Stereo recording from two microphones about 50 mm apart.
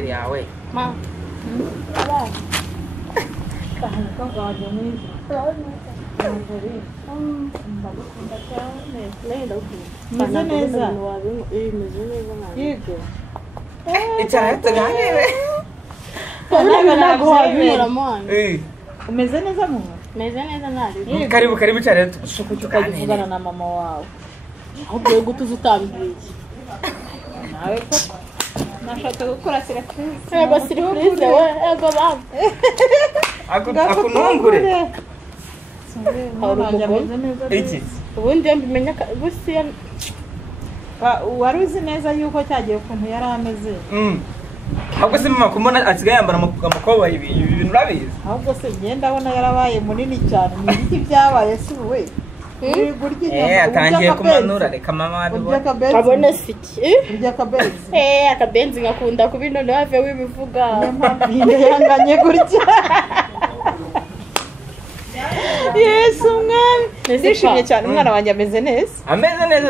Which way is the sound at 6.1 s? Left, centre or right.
Right.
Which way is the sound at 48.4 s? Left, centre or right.
Centre.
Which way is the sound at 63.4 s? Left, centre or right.
Centre.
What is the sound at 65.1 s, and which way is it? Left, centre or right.
A woman's voice, centre.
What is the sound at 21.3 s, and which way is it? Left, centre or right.
Speech, right.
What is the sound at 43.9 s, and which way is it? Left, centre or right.
A man's voice, right.